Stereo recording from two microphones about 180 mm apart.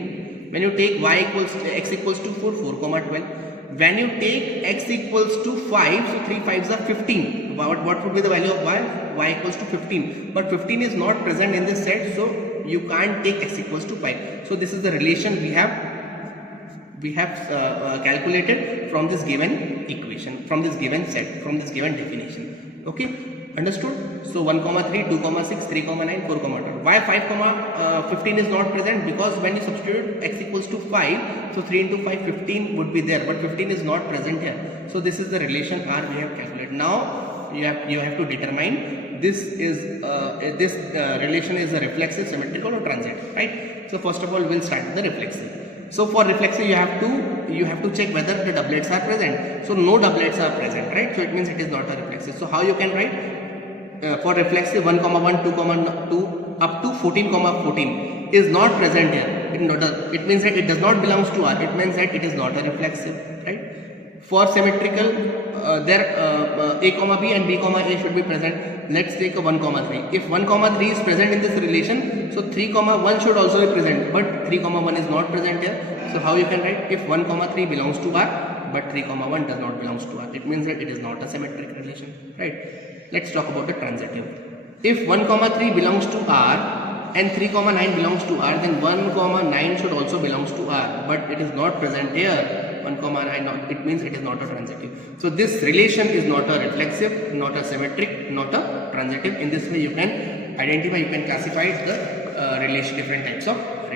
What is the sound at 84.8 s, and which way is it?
A man's voice, 50° right (ahead or behind).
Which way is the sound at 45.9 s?
45° right (ahead or behind).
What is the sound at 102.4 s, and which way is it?
A man's voice, 55° right (ahead or behind).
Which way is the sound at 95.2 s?
50° right (ahead or behind).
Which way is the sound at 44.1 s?
45° right (ahead or behind).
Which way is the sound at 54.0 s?
45° right (ahead or behind).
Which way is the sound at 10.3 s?
45° right (ahead or behind).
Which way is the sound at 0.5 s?
50° right (ahead or behind).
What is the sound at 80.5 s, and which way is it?
A man's voice, 50° right (ahead or behind).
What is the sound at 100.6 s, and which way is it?
A man's voice, 55° right (ahead or behind).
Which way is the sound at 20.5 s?
45° right (ahead or behind).